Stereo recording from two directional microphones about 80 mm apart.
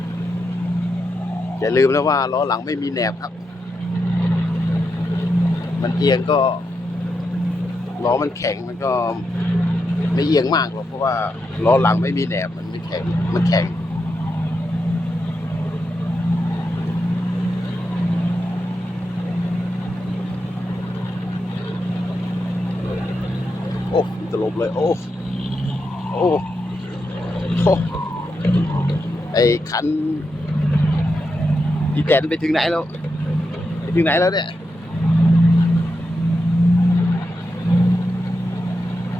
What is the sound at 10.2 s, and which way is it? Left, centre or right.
Speech, left.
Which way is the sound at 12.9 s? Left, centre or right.
Left.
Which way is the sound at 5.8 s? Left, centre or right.
Left.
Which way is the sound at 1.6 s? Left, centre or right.
Left.